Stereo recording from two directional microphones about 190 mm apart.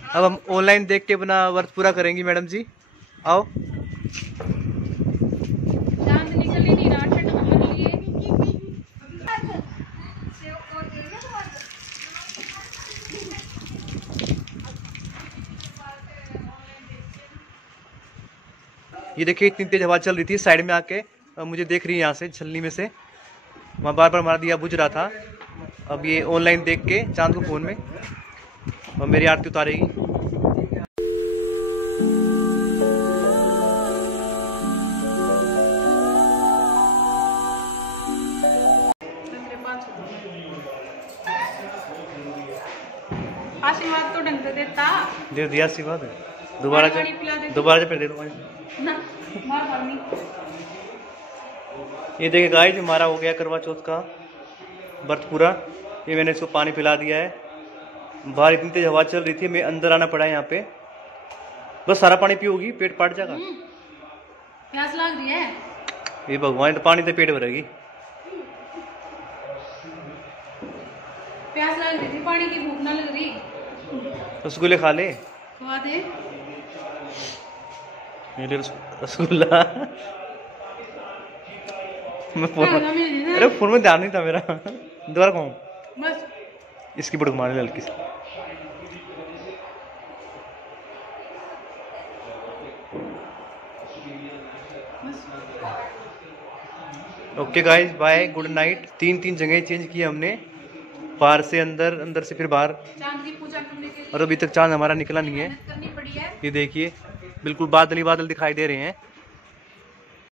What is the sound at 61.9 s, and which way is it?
A man's voice, 10° right (ahead or behind).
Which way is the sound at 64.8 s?
20° left (ahead or behind).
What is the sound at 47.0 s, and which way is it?
A woman's voice, 25° left (ahead or behind).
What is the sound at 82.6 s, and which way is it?
Speech, 25° left (ahead or behind).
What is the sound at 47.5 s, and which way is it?
A man's voice, 5° left (ahead or behind).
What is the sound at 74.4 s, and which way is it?
A man's voice, centre (ahead or behind).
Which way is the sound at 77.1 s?
35° left (ahead or behind).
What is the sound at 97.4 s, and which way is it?
A man's voice, 5° right (ahead or behind).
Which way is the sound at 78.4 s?
Centre (ahead or behind).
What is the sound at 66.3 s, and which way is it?
A man's voice, 5° right (ahead or behind).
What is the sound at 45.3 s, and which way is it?
A man's voice, 5° left (ahead or behind).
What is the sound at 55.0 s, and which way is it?
A man's voice, centre (ahead or behind).